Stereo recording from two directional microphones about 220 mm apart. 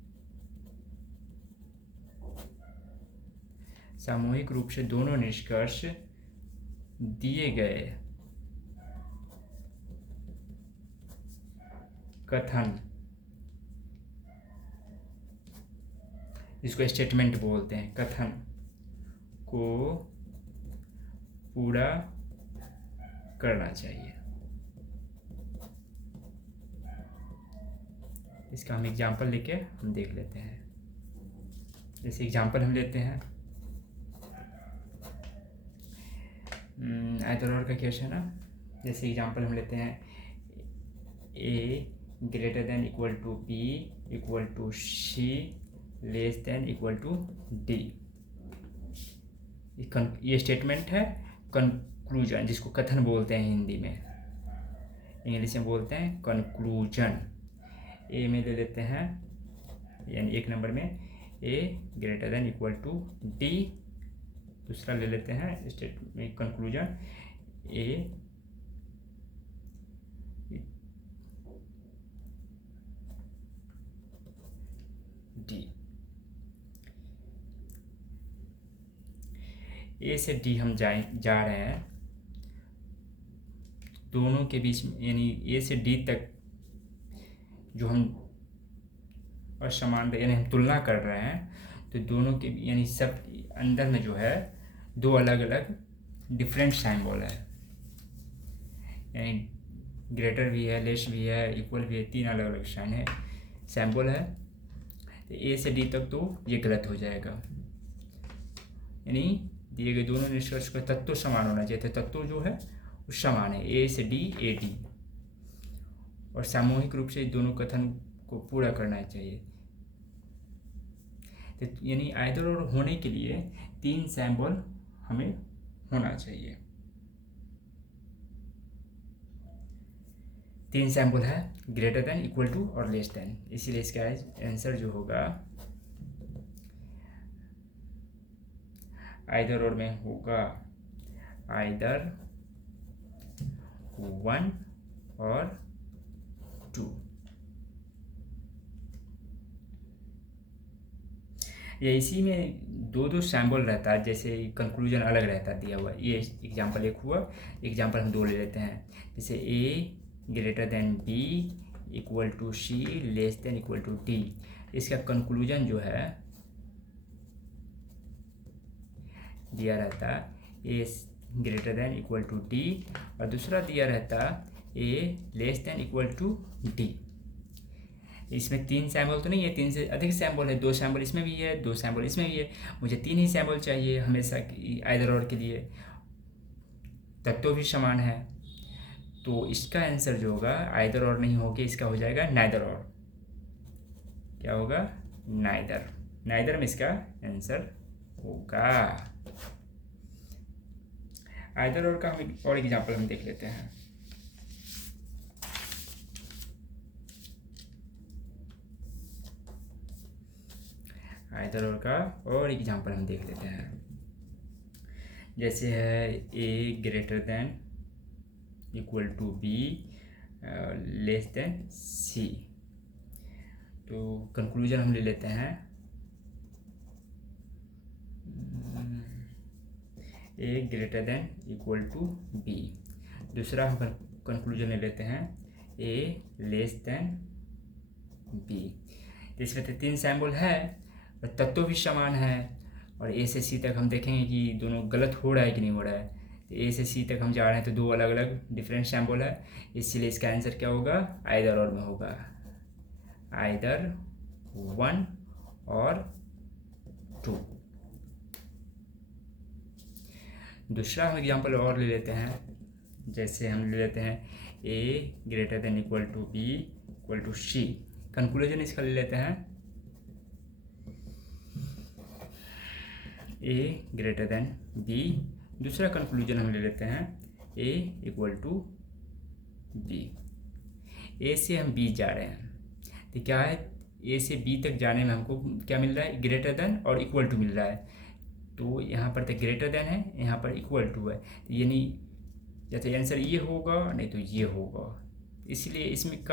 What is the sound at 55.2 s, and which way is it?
Speech, 50° left (ahead or behind).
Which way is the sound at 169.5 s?
50° left (ahead or behind).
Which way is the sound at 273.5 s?
50° left (ahead or behind).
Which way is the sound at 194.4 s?
50° left (ahead or behind).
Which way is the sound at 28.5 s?
45° left (ahead or behind).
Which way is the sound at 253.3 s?
50° left (ahead or behind).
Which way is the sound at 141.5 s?
50° left (ahead or behind).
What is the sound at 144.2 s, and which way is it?
Speech, 50° left (ahead or behind).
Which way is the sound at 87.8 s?
50° left (ahead or behind).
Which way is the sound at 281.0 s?
50° left (ahead or behind).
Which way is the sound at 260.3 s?
50° left (ahead or behind).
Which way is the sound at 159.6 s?
50° left (ahead or behind).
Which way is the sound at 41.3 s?
45° left (ahead or behind).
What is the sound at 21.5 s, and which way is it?
Speech, 50° left (ahead or behind).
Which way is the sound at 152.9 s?
50° left (ahead or behind).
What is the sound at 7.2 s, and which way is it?
Speech, 50° left (ahead or behind).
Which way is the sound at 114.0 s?
50° left (ahead or behind).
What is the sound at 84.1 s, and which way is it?
Speech, 50° left (ahead or behind).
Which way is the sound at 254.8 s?
50° left (ahead or behind).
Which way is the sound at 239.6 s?
45° left (ahead or behind).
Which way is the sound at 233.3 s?
50° left (ahead or behind).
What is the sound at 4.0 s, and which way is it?
Speech, 50° left (ahead or behind).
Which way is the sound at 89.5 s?
50° left (ahead or behind).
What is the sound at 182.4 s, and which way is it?
Speech, 50° left (ahead or behind).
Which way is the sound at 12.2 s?
45° left (ahead or behind).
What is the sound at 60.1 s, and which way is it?
Speech, 45° left (ahead or behind).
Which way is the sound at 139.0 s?
45° left (ahead or behind).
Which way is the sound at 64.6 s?
50° left (ahead or behind).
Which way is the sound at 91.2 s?
50° left (ahead or behind).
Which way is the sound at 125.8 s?
50° left (ahead or behind).